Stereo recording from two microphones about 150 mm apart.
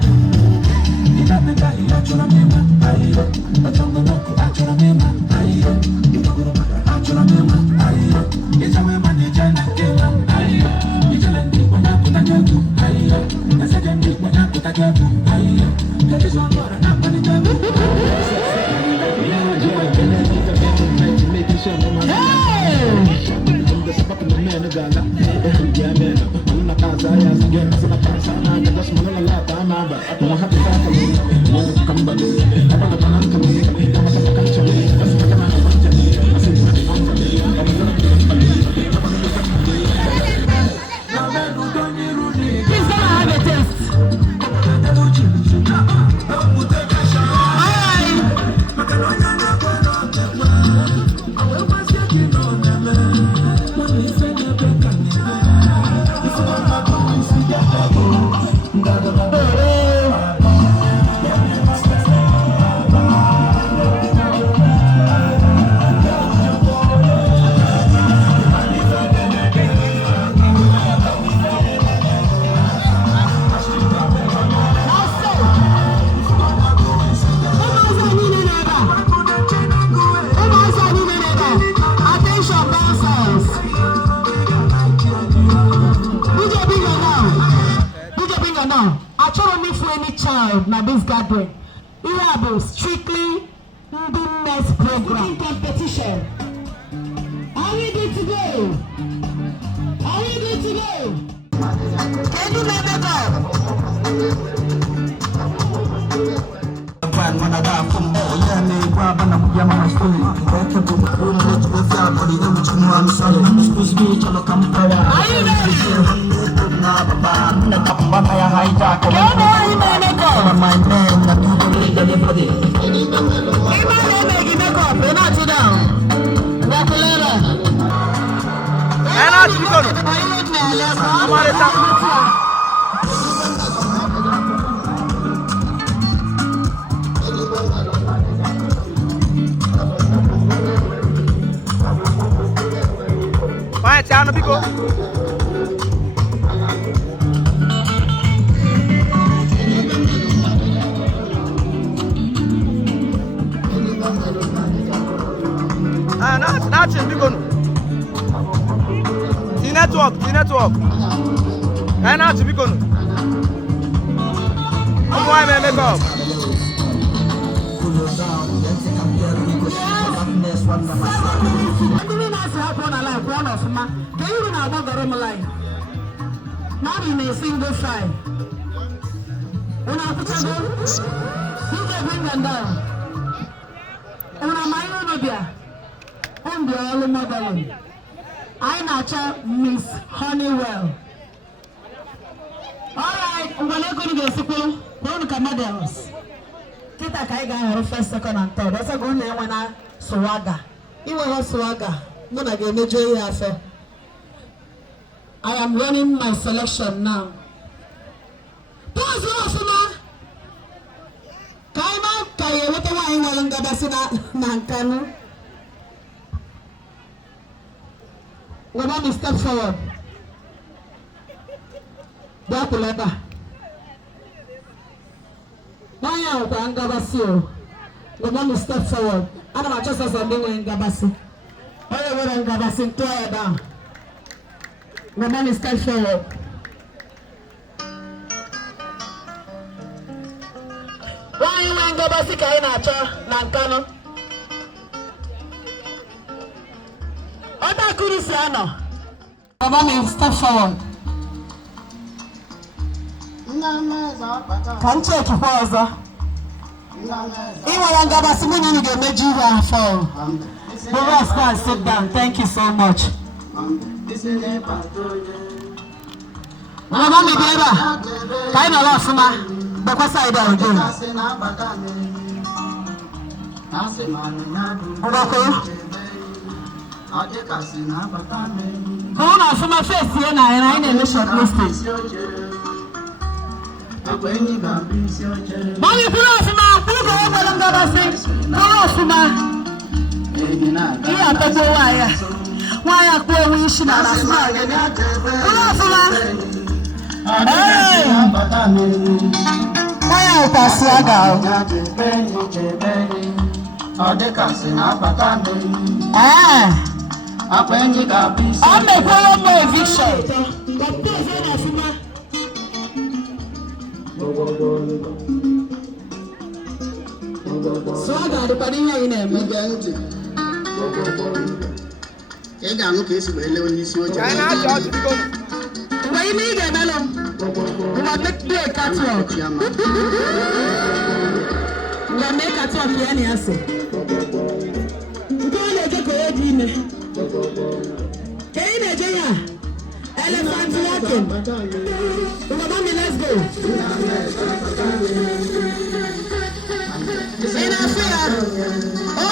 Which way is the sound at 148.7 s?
45° right (ahead or behind).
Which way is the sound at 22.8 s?
45° left (ahead or behind).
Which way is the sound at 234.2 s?
10° right (ahead or behind).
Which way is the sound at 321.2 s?
30° left (ahead or behind).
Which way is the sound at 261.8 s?
50° left (ahead or behind).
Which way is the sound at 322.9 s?
25° left (ahead or behind).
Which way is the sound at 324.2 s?
5° left (ahead or behind).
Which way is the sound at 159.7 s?
5° left (ahead or behind).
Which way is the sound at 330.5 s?
30° left (ahead or behind).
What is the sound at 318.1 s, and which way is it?
A man's voice, 45° left (ahead or behind).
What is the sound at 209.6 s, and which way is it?
Vehicle, 30° left (ahead or behind).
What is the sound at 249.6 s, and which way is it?
Music, 35° left (ahead or behind).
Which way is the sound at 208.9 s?
30° left (ahead or behind).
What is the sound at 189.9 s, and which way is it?
A man's voice, 10° left (ahead or behind).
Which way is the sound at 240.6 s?
30° right (ahead or behind).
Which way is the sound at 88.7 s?
30° left (ahead or behind).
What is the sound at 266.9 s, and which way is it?
A man's voice, 30° left (ahead or behind).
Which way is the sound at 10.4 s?
40° left (ahead or behind).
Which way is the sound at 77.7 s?
45° left (ahead or behind).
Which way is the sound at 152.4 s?
35° right (ahead or behind).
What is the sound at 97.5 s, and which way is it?
Music, 50° left (ahead or behind).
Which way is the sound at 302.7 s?
5° left (ahead or behind).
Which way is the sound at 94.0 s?
45° left (ahead or behind).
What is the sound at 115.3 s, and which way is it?
Speech, 15° right (ahead or behind).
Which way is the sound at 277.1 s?
25° left (ahead or behind).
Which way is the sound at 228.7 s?
15° left (ahead or behind).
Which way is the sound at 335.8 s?
45° left (ahead or behind).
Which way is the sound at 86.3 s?
30° left (ahead or behind).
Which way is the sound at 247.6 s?
35° right (ahead or behind).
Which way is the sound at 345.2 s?
45° left (ahead or behind).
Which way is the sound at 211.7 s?
25° left (ahead or behind).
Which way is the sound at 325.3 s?
30° left (ahead or behind).